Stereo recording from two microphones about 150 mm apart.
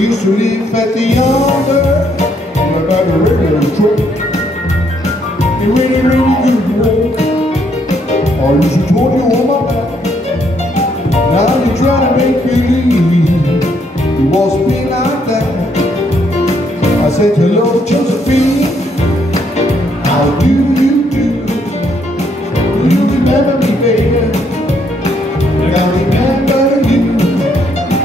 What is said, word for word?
Used to live at the yonder by the radio truck. It really, really good work. I used to put you on my back. Now you try to make me leave. It wasn't me like that. I said, hello, Josephine. How do you do? Do you remember me, baby?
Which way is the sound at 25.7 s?
45° left (ahead or behind).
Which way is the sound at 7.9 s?
50° left (ahead or behind).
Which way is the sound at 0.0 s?
50° left (ahead or behind).